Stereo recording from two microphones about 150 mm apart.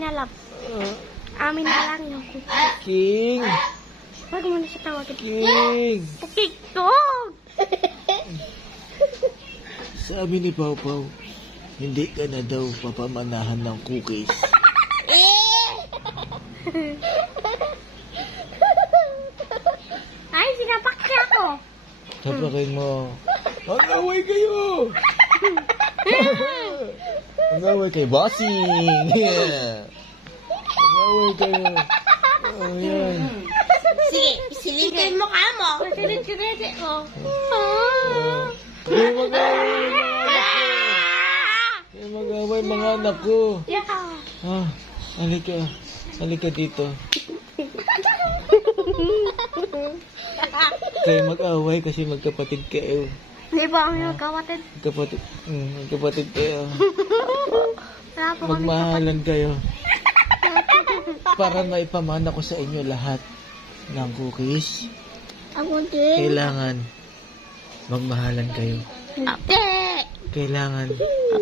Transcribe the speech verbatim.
Nalap. Uh. Amin na lang yung cookie. King! Wag mo na siya tawagin. King! Kikog! Sabi ni Pau Pau, hindi ka na daw papamanahan ng cookies. Ay, sinapak siya ako. Tapakin mo. Ang-away kayo! Ang-away kay bossing! Ang-away kayo. Oh, yan. Sige, isilitin mo ka mo. Masilit-silit ko. Hindi mag-away mga anak ko. Hindi mag-away mga anak ko. Ah, halika. Halika dito. Kayo mag-away kasi magkapatid kayo. Hindi ba kami magkapatid? Magkapatid. Mm, magkapatid kayo. Magmahalan kayo. Para maipamana ko sa inyo lahat ng cookies. Kailangan magmahalan kayo. Kailangan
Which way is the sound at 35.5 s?
Centre (ahead or behind).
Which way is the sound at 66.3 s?
5° left (ahead or behind).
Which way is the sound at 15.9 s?
40° right (ahead or behind).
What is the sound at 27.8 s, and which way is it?
Speech, 30° left (ahead or behind).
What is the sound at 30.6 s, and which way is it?
Dog, 45° right (ahead or behind).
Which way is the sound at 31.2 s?
40° right (ahead or behind).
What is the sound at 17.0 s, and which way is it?
Laughter, 40° right (ahead or behind).